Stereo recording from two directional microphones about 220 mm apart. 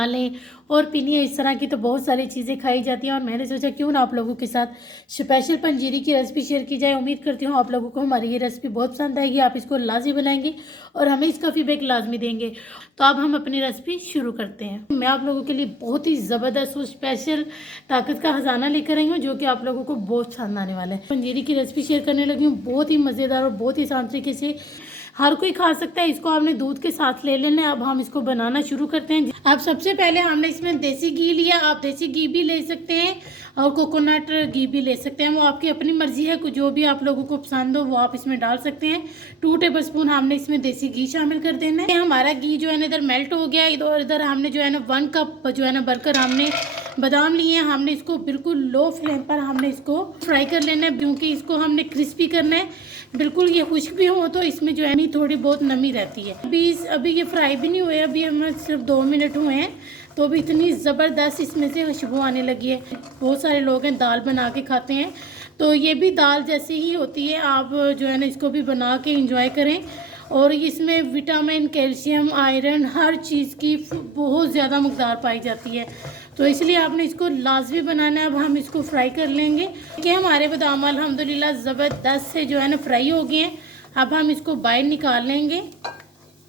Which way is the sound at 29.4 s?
25° right (ahead or behind).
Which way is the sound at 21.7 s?
20° left (ahead or behind).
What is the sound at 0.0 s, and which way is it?
A woman's voice, centre (ahead or behind).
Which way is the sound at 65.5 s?
50° right (ahead or behind).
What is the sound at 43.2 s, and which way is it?
A woman's voice, 45° right (ahead or behind).